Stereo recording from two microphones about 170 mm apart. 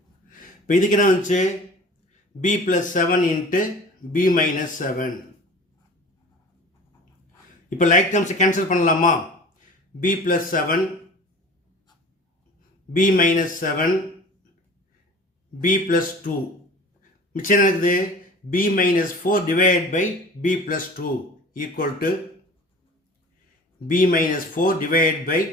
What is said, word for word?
இப்போ இதுக்கு என்ன வந்துச்சு, b plus seven into b minus seven. இப்போ லைக் டேர்ம்ஸை கேன்சல் பண்ணலாமா, b plus seven, b minus seven, b plus two. மிச்சம் என்ன இருக்குது, b minus four divided by b plus two equal to b minus four divided by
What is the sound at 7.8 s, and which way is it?
Speech, 50° left (ahead or behind).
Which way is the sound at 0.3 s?
50° left (ahead or behind).